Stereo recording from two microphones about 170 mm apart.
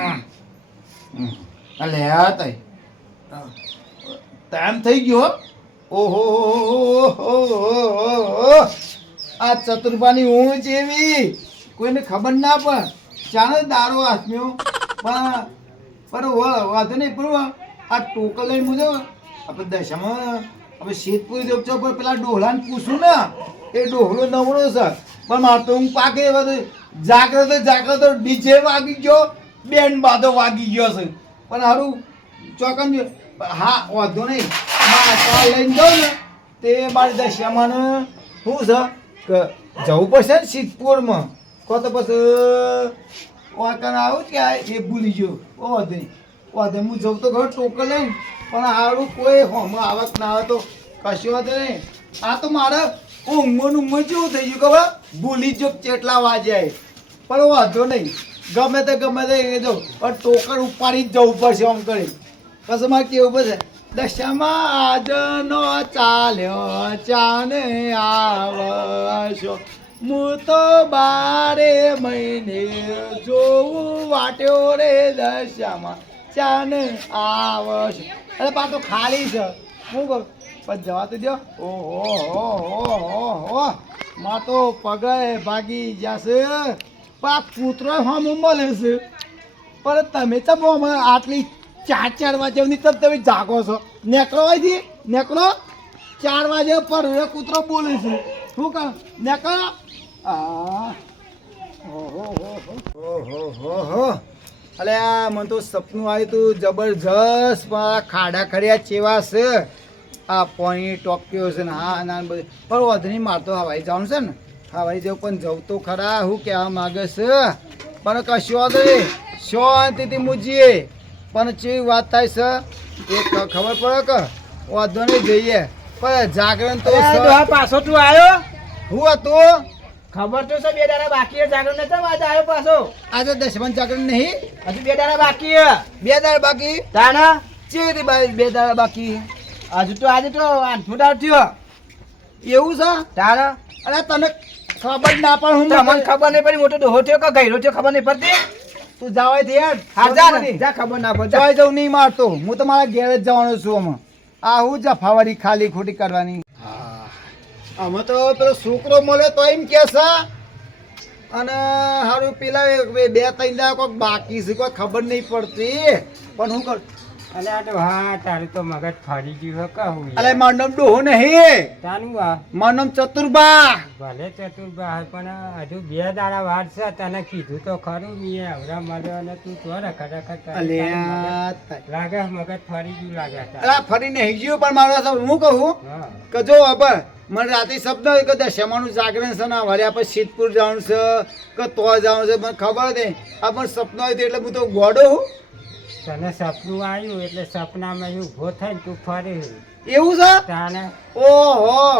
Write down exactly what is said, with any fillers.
અલે આ તઈ ટાઈમ થઈ ગયો. ઓહો આ ચતુર્પાની ઊંચ એવી કોઈને ખબર ના પણ ચાલે દારો હાથમ્યો પણ પણ વાંધો નહીં પણ આ ટોકલ લઈને મુજબ આપણે દશામાં હવે શેતપુરી જોગજો પણ પેલા ડોહલાને પૂછું ને એ ડોહલો નવરો છે પણ મારે તો હું પાકે બધું જાગ્રત જાગ્રત ડીજે વાગી ગયો બેન બાધો વાગી ગયો છે પણ સારું ચોકન હા વાંધો નહીં મારા લઈને જાઉં ને તે મારી દશામાં શું છે કે જવું પડશે ને સિદ્ધપુરમાં કહો તો પછી વાંકણ આવું કે એ ભૂલી ગયો વાંધો નહીં વાંધો હું જવું તો ઘર ટોકલ લઈને પણ સારું કોઈ હોમાં આવક ના આવે તો કશું વાંધો નહીં. આ તો મારે ઊંઘમાં ઊંઘમાં જેવું થઈ ગયું ખબર ભૂલી જો કેટલા વાગ્યા પણ વાંધો નહીં ગમે તે ગમે તે એ જાઉં પણ ટોકન ઉપાડી જ જવું પડશે આમ કરી પછી મારે કેવું પડશે દશામાં આજનો ચાલ્યો ચાને આવશો હું તો બારે મહિને જોવું વાટ્યો રે દશામાં ચાને આવશો. અરે પાછો ખાલી છે શું કરું પણ જવા તો દો. ઓહો હો હો હો માં તો પગે ભાગી જશે પણ કૂતરો હમ મળે છે પણ તમે ચમ આટલી ચાર ચાર વાગ્યાની તબ તમે જાગો છો નેકળો અહીંથી નેકળો ચાર વાગે પર કૂતરો બોલે છે શું કર નેકળો. હા ઓહો હો હો હો અલે આ મને તો સપનું આવ્યું તું જબરજસ્ત પણ ખાડા ખડ્યા ચેવા છે આ પાણી ટોક્યો છે ને હા ના બધું પણ વધની મારતો હવાઈ જવાનું છે ને હવાઈ જવું પણ જવું તો ખરા હું કહેવા માગે છે પણ કશું વાંધો નહીં શાંતિથી મૂજીએ પણ ચેવી વાત થાય છે એ ખબર પડે કે વાંધો નહીં જઈએ પણ જાગરણ તો પાછો તું આવ્યો હું હતું ખબર તો છે બે દાડા બાકી જાગરણ નતો આજે આવ્યો પાછો આજે દસમન જાગરણ નહીં હજુ બે દાડા બાકી બે દાડા બાકી તાના ચેરી બે દાડા બાકી હજુ તો આજે તો આઠ ફૂટ થયો એવું છે તારા અરે તને ખબર ના પણ હું મને ખબર નહીં પડી મોટો ડોહો થયો કે ગયરો થયો ખબર નહીં પડતી તું જાવાય દે યાર હા જા ને જા ખબર ના પડે જાવાય જવું નહીં મારતો હું તો મારા ઘેર જ જવાનો છું આમાં આ હું જફાવારી ખાલી ખોટી કરવાની. અમે તો પેલો છોકરો મળ્યો તો એમ કે છે અને સારું પેલા બે ત્રણ દાડા કોઈક બાકી છે કોઈ ખબર નહીં પડતી પણ હું કર અલે આ તો હા તારે તો મગજ ફરી ગયું કહું અલે મારું નામ ડોહો નહીં તાનું આ મારું નામ ચતુરબા ભલે ચતુરબા પણ હજુ બે દાડા વાર છે તને કીધું તો ખરું મેં હવરા મળ્યો અને તું તો રખડ રખડ અલે લાગે મગજ ફરી ગયું લાગે અલા ફરી નહીં ગયું પણ મારો હું કહું કે જો હવે મને રાતે શબ્દ કે દશામાનું જાગરણ છે ને વળ્યા પછી સિદ્ધપુર જવાનું છે કે તો જવાનું છે મને ખબર હતી આ પણ સપનું આવ્યું એટલે હું તો ગોડો હું તને સપનું આવ્યું એટલે સપનામાં ઉભો થાય તું ફરી એવું છે તાને ઓહો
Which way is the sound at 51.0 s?
5° left (ahead or behind).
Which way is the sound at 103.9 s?
5° left (ahead or behind).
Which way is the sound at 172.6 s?
10° right (ahead or behind).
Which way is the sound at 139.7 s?
15° right (ahead or behind).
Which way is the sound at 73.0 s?
10° left (ahead or behind).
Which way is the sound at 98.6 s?
15° left (ahead or behind).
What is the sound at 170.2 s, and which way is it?
Speech, centre (ahead or behind).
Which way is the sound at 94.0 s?
30° right (ahead or behind).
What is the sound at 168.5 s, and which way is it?
Speech, 15° left (ahead or behind).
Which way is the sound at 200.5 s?
5° left (ahead or behind).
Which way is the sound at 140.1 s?
Centre (ahead or behind).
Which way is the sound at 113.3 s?
10° left (ahead or behind).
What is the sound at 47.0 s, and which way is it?
Speech, 20° left (ahead or behind).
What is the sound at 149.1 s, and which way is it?
A man's voice, centre (ahead or behind).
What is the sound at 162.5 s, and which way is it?
Speech, 5° left (ahead or behind).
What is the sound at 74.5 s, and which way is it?
A man's voice, 10° left (ahead or behind).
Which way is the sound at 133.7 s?
30° left (ahead or behind).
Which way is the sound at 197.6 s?
15° left (ahead or behind).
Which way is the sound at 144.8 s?
Centre (ahead or behind).